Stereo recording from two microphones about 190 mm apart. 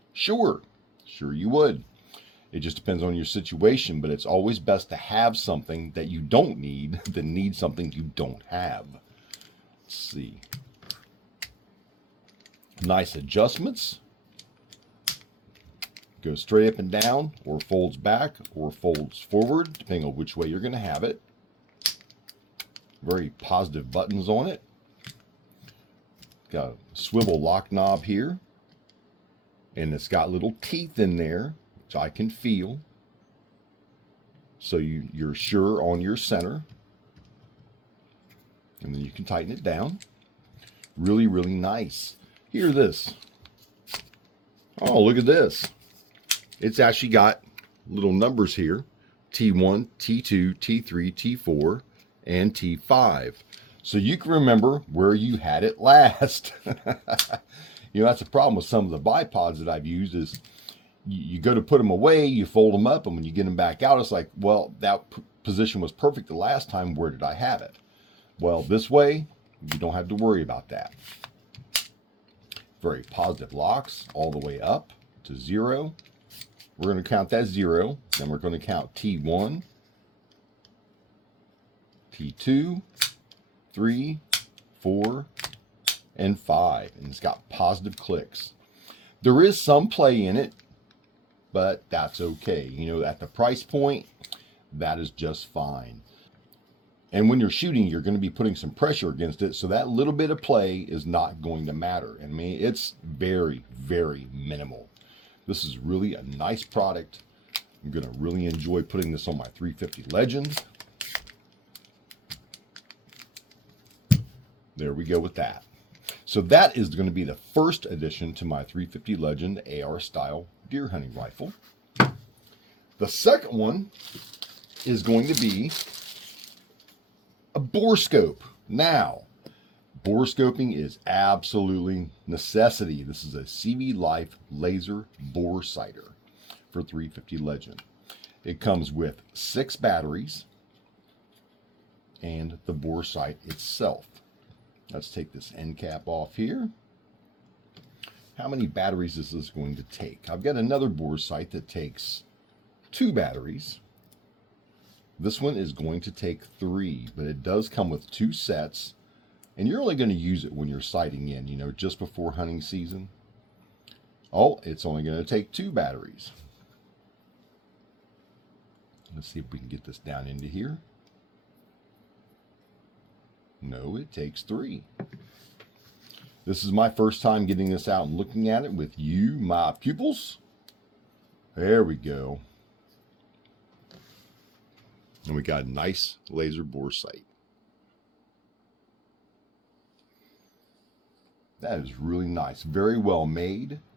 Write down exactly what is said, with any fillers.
Sure, sure you would. It just depends on your situation, but it's always best to have something that you don't need than need something you don't have. Let's see. Nice adjustments. Goes straight up and down, or folds back, or folds forward, depending on which way you're going to have it. Very positive buttons on it. Got a swivel lock knob here. And it's got little teeth in there, which I can feel. So you, you're sure on your center. And then you can tighten it down. Really, really nice. Hear this. Oh, look at this. It's actually got little numbers here. T one, T two, T three, T four, and T five. So you can remember where you had it last. You know, that's the problem with some of the bipods that I've used is you, you go to put them away, you fold them up, and when you get them back out, it's like, well, that p- position was perfect the last time. Where did I have it? Well, this way, you don't have to worry about that. Very positive locks all the way up to zero. We're going to count that zero. Then we're going to count T one, T two, three, four, and five, and it's got positive clicks. There is some play in it, but that's okay. You know, at the price point, that is just fine. And when you're shooting, you're going to be putting some pressure against it, so that little bit of play is not going to matter. I mean, it's very, very minimal. This is really a nice product. I'm going to really enjoy putting this on my three fifty Legend. There we go with that. So that is going to be the first addition to my three fifty Legend A R style deer hunting rifle. The second one is going to be a bore scope. Now, bore scoping is absolutely necessity. This is a C V Life laser bore sighter for three fifty Legend. It comes with six batteries and the bore sight itself. Let's take this end cap off here. How many batteries is this going to take? I've got another bore sight that takes two batteries. This one is going to take three, but it does come with two sets, and you're only going to use it when you're sighting in, you know, just before hunting season. Oh, it's only going to take two batteries. Let's see if we can get this down into here. No, it takes three. This is my first time getting this out and looking at it with you, my pupils. There we go. And we got a nice laser bore sight. That is really nice. Very well made.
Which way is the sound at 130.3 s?
30° right (ahead or behind).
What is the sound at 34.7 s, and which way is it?
Speech, 40° right (ahead or behind).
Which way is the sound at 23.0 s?
40° right (ahead or behind).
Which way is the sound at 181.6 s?
30° right (ahead or behind).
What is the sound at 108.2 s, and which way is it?
Speech, 45° right (ahead or behind).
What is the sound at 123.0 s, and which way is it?
Speech, 50° right (ahead or behind).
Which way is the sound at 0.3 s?
30° right (ahead or behind).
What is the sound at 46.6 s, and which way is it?
Speech, 55° right (ahead or behind).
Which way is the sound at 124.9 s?
55° right (ahead or behind).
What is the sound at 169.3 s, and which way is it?
Speech, 45° right (ahead or behind).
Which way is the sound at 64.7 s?
35° right (ahead or behind).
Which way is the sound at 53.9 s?
35° right (ahead or behind).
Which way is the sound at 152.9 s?
35° right (ahead or behind).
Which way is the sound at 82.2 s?
35° right (ahead or behind).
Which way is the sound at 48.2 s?
65° right (ahead or behind).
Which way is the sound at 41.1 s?
35° right (ahead or behind).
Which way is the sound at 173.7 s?
30° right (ahead or behind).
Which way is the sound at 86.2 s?
35° right (ahead or behind).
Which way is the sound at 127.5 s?
40° right (ahead or behind).